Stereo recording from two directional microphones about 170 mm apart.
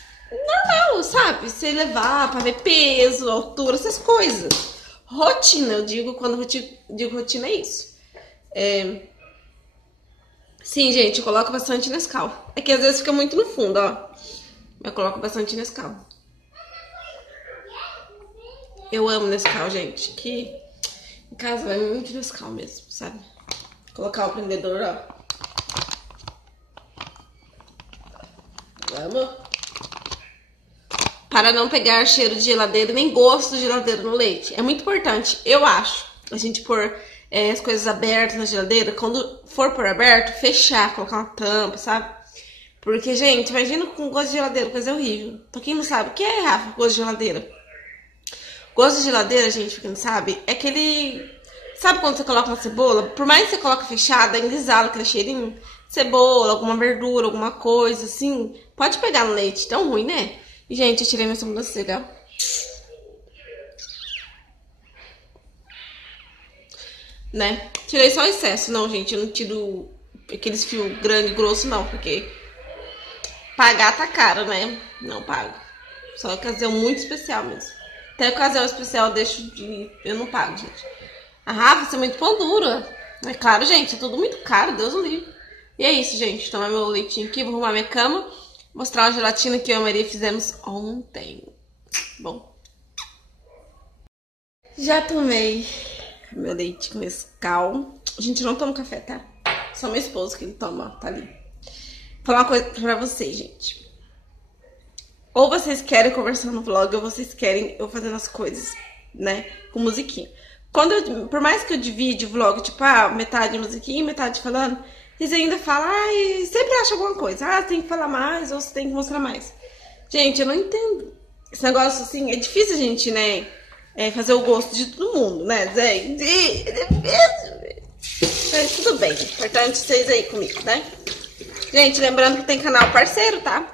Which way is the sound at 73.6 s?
Centre (ahead or behind).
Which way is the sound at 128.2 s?
15° left (ahead or behind).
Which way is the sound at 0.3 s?
5° left (ahead or behind).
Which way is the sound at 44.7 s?
10° left (ahead or behind).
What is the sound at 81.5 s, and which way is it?
A woman's voice, 5° left (ahead or behind).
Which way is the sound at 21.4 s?
15° left (ahead or behind).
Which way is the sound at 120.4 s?
15° left (ahead or behind).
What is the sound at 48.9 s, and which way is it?
Speech, 15° left (ahead or behind).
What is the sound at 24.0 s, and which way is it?
Speech, 20° right (ahead or behind).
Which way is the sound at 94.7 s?
15° left (ahead or behind).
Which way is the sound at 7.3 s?
5° left (ahead or behind).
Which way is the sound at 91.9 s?
10° left (ahead or behind).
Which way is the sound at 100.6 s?
15° right (ahead or behind).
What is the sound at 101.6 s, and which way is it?
A woman's voice, centre (ahead or behind).